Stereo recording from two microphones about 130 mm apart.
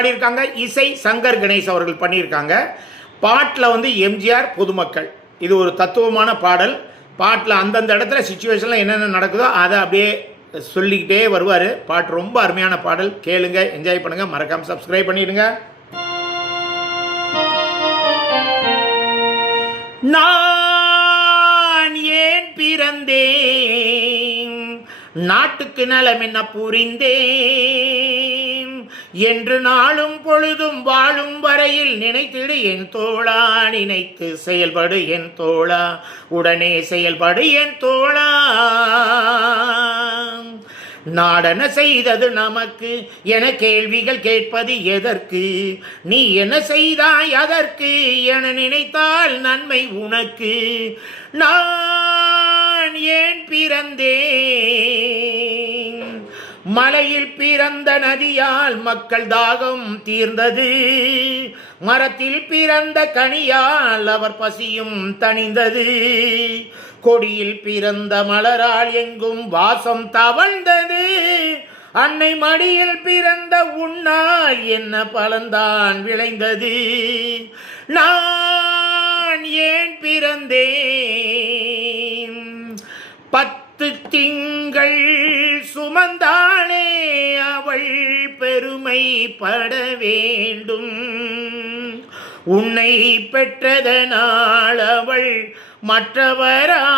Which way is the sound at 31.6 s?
5° right (ahead or behind).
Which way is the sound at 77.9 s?
Centre (ahead or behind).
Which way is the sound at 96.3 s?
5° right (ahead or behind).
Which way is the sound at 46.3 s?
35° left (ahead or behind).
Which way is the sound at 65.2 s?
20° right (ahead or behind).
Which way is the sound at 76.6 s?
5° right (ahead or behind).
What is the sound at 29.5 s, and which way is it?
Music, 5° right (ahead or behind).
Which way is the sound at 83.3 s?
5° right (ahead or behind).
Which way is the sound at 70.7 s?
30° left (ahead or behind).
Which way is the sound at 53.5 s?
5° right (ahead or behind).